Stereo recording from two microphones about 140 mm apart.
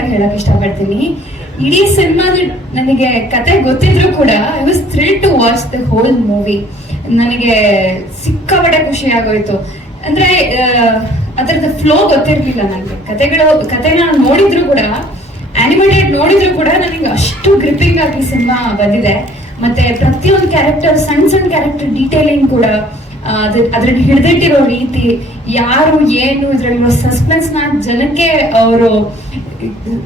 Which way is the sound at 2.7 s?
50° left (ahead or behind).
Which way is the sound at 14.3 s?
50° left (ahead or behind).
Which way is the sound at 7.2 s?
50° left (ahead or behind).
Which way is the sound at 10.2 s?
50° left (ahead or behind).